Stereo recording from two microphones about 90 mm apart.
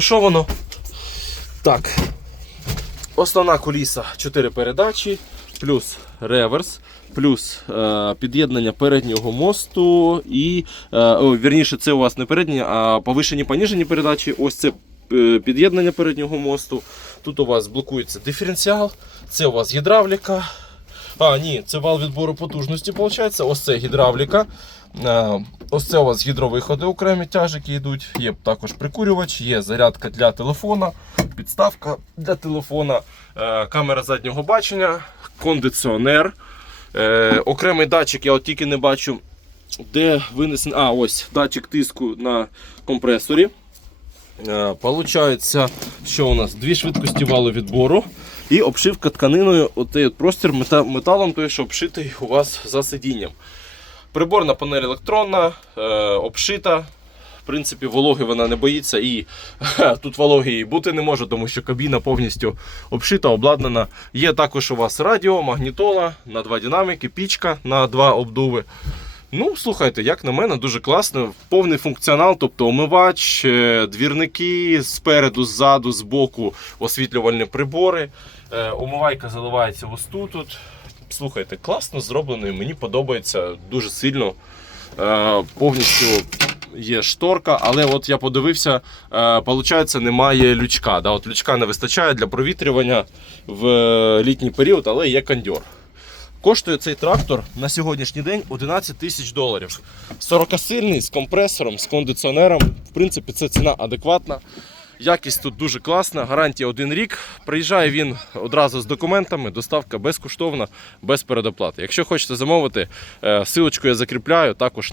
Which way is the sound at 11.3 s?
20° left (ahead or behind).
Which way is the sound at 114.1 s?
20° left (ahead or behind).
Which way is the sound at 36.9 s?
25° left (ahead or behind).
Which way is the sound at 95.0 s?
70° left (ahead or behind).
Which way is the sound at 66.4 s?
25° left (ahead or behind).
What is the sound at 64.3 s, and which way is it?
Speech, 5° left (ahead or behind).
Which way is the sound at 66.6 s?
40° left (ahead or behind).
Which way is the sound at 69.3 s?
55° left (ahead or behind).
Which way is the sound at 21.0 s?
90° left.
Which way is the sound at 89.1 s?
50° left (ahead or behind).